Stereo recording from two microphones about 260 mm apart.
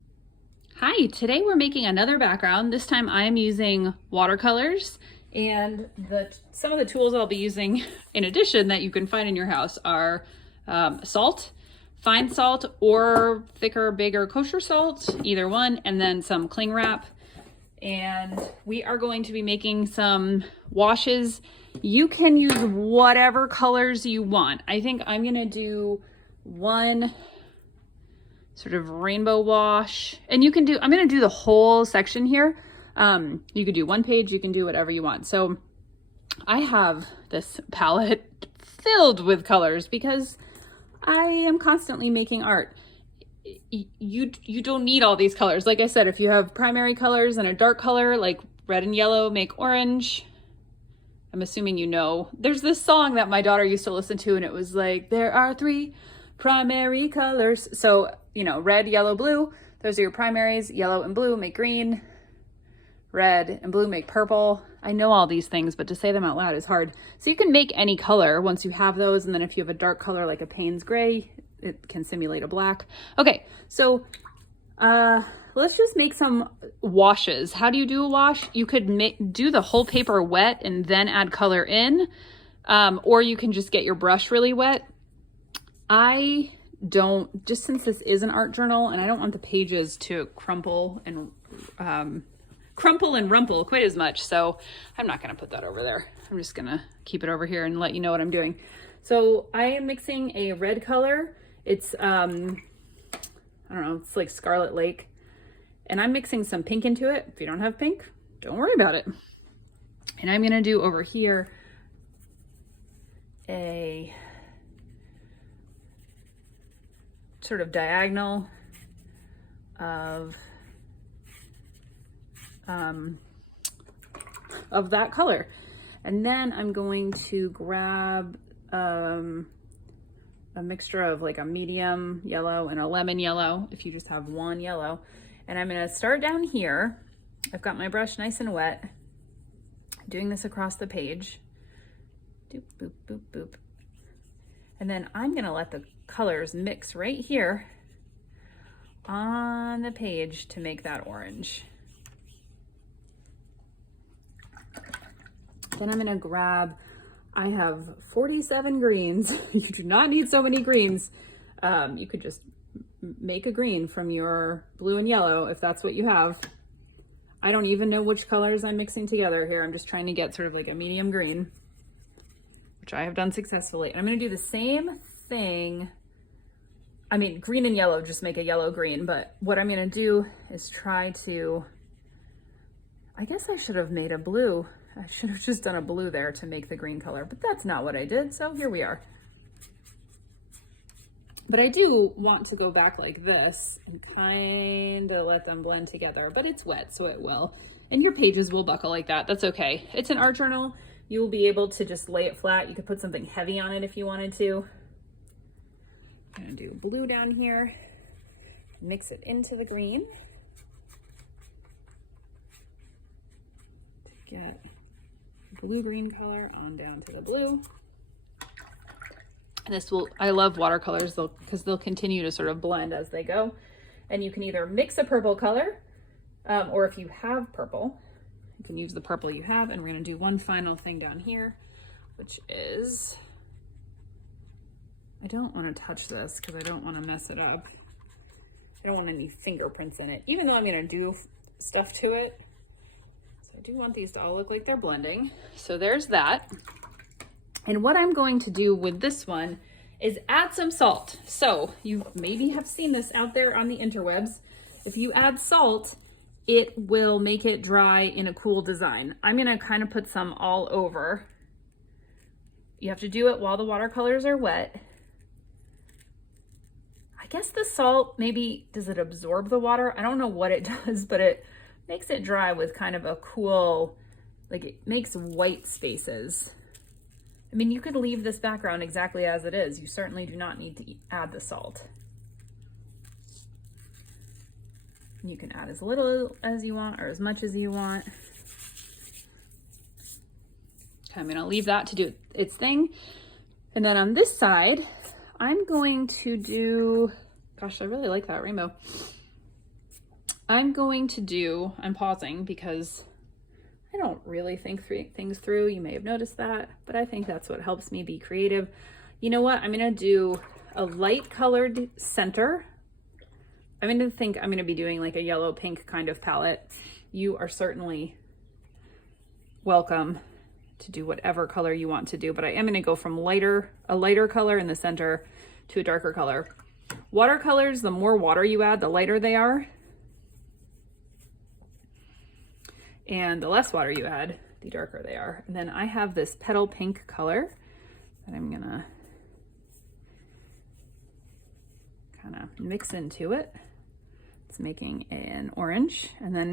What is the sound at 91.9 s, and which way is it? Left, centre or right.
A woman's voice, centre.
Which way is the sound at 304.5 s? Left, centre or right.
Centre.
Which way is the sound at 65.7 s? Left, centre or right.
Centre.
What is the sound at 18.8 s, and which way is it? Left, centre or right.
Speech, right.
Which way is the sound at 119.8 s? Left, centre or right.
Centre.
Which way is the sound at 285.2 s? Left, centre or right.
Centre.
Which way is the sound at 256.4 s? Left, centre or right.
Left.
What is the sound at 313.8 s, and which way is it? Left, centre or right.
Speech, centre.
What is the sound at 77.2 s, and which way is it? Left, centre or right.
A woman's voice, centre.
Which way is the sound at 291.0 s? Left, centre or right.
Centre.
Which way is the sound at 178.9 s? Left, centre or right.
Centre.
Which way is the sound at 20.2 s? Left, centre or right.
Centre.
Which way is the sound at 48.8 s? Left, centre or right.
Right.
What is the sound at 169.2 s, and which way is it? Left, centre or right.
Speech, centre.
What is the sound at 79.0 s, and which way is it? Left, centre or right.
A woman's voice, centre.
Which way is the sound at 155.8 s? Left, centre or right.
Centre.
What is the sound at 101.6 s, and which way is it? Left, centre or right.
Speech, centre.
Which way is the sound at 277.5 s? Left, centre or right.
Centre.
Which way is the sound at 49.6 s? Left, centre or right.
Right.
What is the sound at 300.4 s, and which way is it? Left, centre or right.
Speech, centre.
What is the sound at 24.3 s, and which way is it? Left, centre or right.
Speech, centre.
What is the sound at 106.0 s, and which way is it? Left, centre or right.
Speech, centre.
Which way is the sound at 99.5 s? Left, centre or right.
Right.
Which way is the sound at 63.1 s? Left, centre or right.
Centre.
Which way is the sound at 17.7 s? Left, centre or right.
Centre.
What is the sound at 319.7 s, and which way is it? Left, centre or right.
Speech, centre.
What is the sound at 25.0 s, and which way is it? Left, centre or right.
Speech, right.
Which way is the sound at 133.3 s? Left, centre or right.
Centre.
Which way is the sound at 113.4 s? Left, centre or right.
Centre.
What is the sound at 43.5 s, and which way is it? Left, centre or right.
A woman's voice, centre.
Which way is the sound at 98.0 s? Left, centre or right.
Centre.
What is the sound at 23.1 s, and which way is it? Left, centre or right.
Speech, centre.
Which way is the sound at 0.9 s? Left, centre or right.
Centre.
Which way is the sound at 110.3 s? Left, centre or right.
Left.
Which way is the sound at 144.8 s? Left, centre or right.
Centre.